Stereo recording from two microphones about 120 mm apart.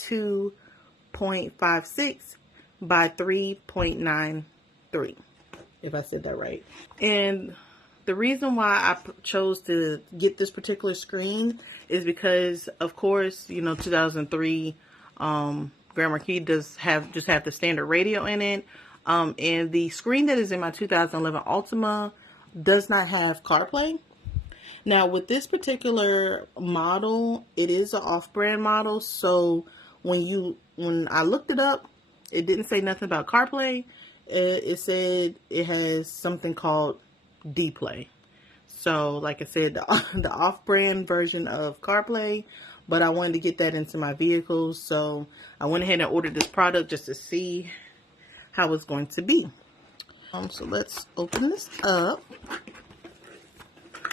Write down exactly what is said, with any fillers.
two point five six by three point nine three, if I said that right. And the reason why I chose to get this particular screen is because, of course, you know, two thousand three um, Grand Marquis does have just have the standard radio in it. Um, and the screen that is in my two thousand eleven Altima does not have CarPlay. Now, with this particular model, it is an off-brand model. So when you when I looked it up, it didn't say nothing about CarPlay. It, it said it has something called D-Play. So, like I said, the, the off-brand version of CarPlay, but I wanted to get that into my vehicles, so I went ahead and ordered this product just to see how it's going to be. Um, so let's open this up.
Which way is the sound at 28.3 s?
15° left (ahead or behind).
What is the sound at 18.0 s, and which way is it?
Speech, 10° left (ahead or behind).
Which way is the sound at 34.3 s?
40° left (ahead or behind).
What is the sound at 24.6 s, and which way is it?
Speech, 70° left (ahead or behind).